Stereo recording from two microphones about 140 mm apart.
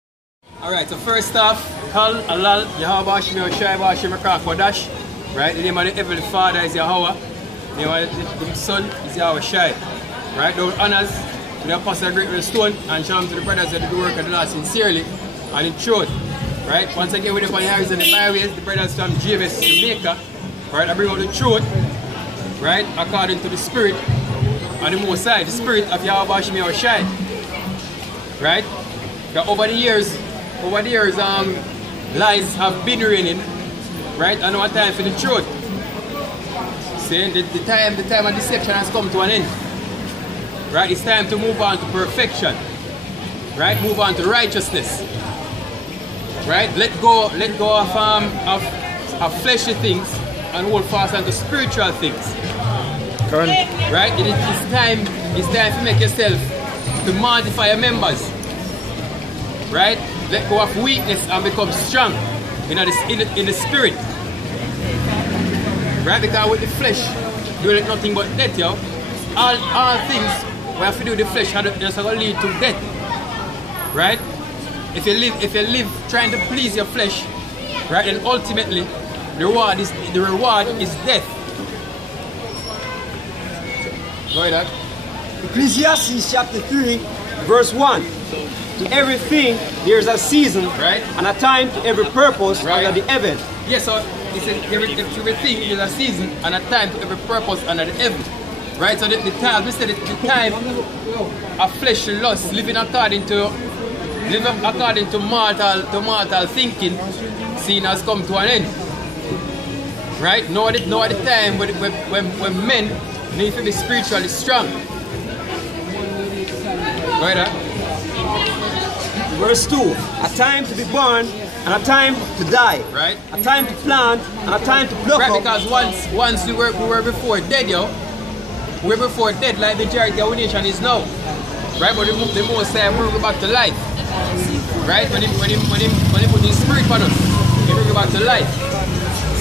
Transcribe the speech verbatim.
Alright, so first off, Hal, Alal, Yahweh Hashem, Shai Hashem, Kodash. Right? The name of the Heavenly Father is Yahweh. The name of the Son is Yahweh Shai. Right? Those honors to the Apostle of the Great Stone and shalom to the brothers that do the work of the Lord sincerely and in truth. Right? Once again, we're upon the highways and the byways, the brothers from Javis, Jamaica. Right? I bring out the truth. Right? According to the Spirit and the Most High, the Spirit of Yahweh Hashem, Yahweh Shai. Right? That over the years, over the years, um, lies have been raining, right? And now time for the truth. See, the, the time, the time of deception has come to an end, right? It's time to move on to perfection, right? Move on to righteousness, right? Let go, let go of um, of, of fleshly things and hold fast onto spiritual things, right? It, it's time, it's time to make yourself to mortify your members, right? Let go of weakness and become strong in the, in the, in the spirit. Right? Because with the flesh, doing nothing but death, yo. All, all things we have to do with the flesh are just going to lead to death. Right? If you live, if you live trying to please your flesh, right, then ultimately the reward is the reward is death. Go ahead, Dad. Ecclesiastes chapter three, verse one. To everything there is a season, right, and a time to every purpose, right, under the heaven. Yes, so it's a, every, everything there is a season and a time to every purpose under the heaven. Right, so the, the time, we said the, the time of fleshly lust, living according to living according to mortal to mortal thinking, sin has come to an end. Right? Now the, now the time when, when, when men need to be spiritually strong. Right, huh? Verse two, a time to be born and a time to die. Right. A time to plant and a time to pluck right, up. Because once once we were, we were before dead, yo. We were before dead like the majority of our nation is now. Right? But the, the Most High bring us back to life. Right? When he, when he, when he, when he put his spirit on us, he bring us back to life.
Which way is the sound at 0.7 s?
35° right (ahead or behind).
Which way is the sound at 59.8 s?
Centre (ahead or behind).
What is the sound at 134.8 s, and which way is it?
A man's voice, 5° left (ahead or behind).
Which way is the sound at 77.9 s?
10° right (ahead or behind).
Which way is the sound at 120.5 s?
25° right (ahead or behind).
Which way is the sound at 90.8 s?
15° left (ahead or behind).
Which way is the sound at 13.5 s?
30° right (ahead or behind).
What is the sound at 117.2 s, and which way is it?
A man's voice, 5° right (ahead or behind).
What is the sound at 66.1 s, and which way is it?
Speech, 20° right (ahead or behind).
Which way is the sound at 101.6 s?
5° right (ahead or behind).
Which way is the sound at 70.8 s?
10° right (ahead or behind).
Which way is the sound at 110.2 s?
5° right (ahead or behind).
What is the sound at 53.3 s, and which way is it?
Speech, centre (ahead or behind).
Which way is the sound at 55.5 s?
5° right (ahead or behind).